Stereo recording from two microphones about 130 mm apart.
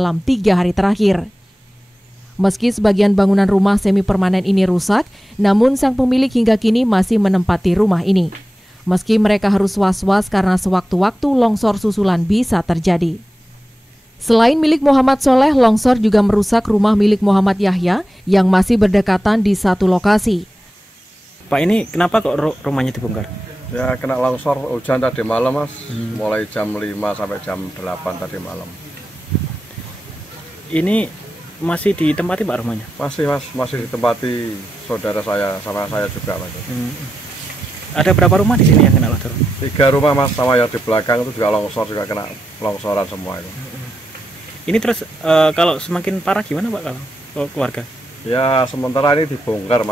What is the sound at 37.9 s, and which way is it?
Speech, 5° left (ahead or behind).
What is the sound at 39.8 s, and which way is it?
Speech, 30° left (ahead or behind).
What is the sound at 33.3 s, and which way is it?
Speech, 10° left (ahead or behind).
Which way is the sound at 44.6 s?
5° left (ahead or behind).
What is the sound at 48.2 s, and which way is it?
Speech, 40° left (ahead or behind).